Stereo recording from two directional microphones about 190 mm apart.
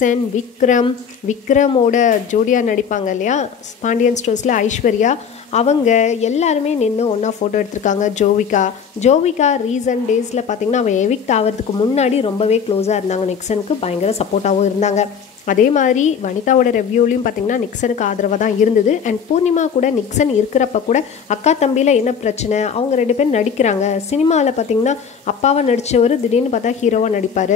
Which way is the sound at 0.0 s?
40° left (ahead or behind).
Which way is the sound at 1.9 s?
40° left (ahead or behind).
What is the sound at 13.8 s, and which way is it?
Speech, 35° left (ahead or behind).